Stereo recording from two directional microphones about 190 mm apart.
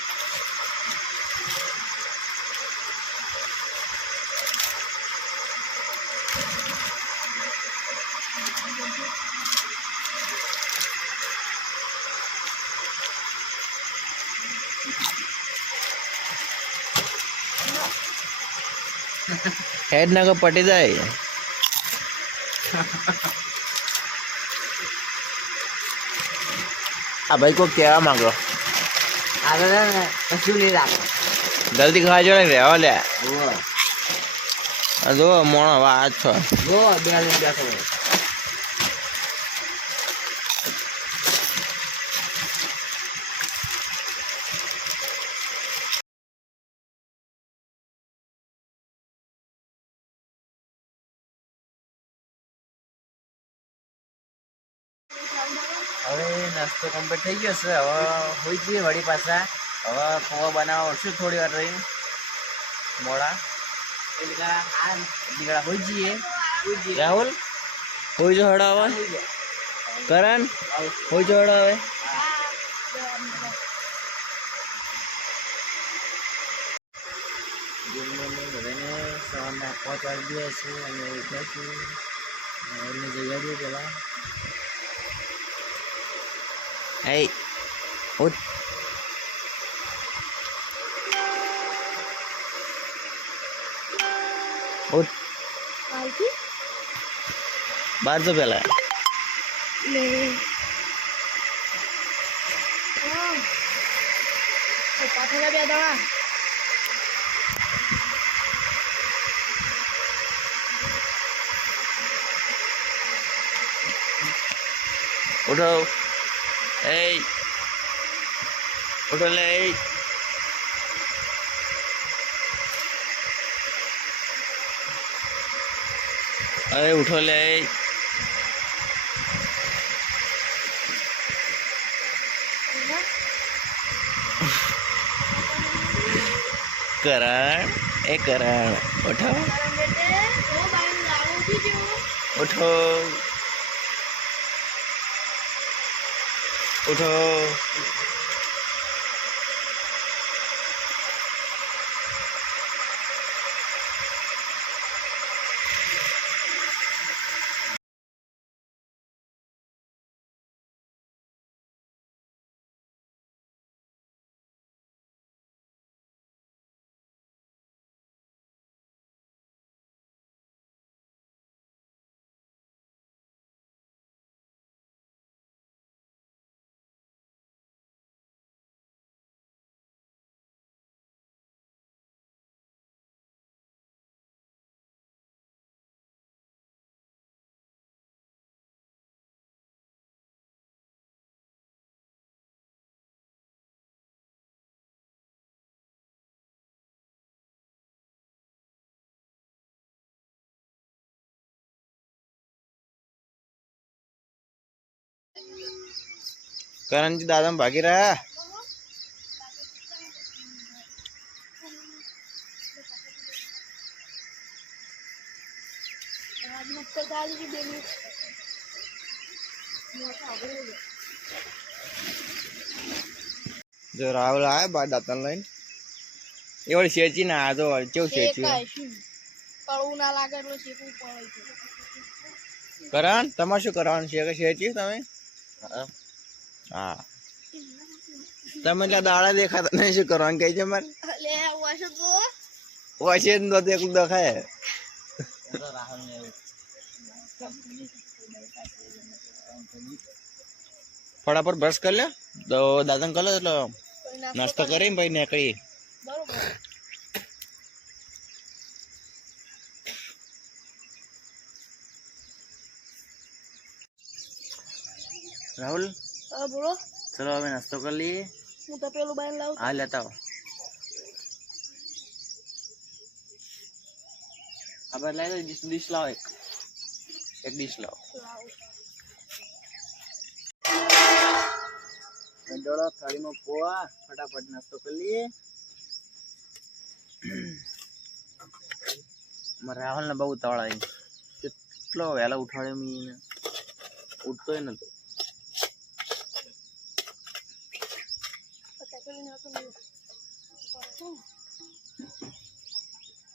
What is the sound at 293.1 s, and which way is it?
Goat, centre (ahead or behind).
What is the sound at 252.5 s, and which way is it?
Speech, 30° left (ahead or behind).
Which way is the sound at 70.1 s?
60° left (ahead or behind).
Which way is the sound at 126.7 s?
35° left (ahead or behind).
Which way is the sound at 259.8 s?
65° left (ahead or behind).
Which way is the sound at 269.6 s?
10° left (ahead or behind).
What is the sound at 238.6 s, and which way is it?
Speech, 35° left (ahead or behind).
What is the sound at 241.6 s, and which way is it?
A child's voice, 55° right (ahead or behind).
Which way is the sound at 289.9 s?
10° right (ahead or behind).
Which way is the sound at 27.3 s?
20° left (ahead or behind).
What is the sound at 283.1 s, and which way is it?
Speech, 5° left (ahead or behind).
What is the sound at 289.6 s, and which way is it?
Speech, 5° left (ahead or behind).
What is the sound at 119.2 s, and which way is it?
Speech, 35° left (ahead or behind).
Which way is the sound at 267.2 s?
10° left (ahead or behind).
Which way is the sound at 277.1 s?
15° left (ahead or behind).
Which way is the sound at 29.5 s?
15° left (ahead or behind).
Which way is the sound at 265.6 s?
5° left (ahead or behind).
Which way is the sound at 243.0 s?
5° right (ahead or behind).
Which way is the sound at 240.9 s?
20° right (ahead or behind).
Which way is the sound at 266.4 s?
10° right (ahead or behind).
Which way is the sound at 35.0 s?
50° right (ahead or behind).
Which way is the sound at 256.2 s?
55° left (ahead or behind).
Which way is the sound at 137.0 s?
10° right (ahead or behind).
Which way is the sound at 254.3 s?
45° left (ahead or behind).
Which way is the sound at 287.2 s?
10° left (ahead or behind).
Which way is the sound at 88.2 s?
65° left (ahead or behind).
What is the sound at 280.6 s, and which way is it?
Music, 40° left (ahead or behind).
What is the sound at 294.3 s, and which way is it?
Speech, centre (ahead or behind).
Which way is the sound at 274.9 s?
20° left (ahead or behind).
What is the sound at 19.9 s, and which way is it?
Speech, 45° right (ahead or behind).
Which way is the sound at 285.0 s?
15° left (ahead or behind).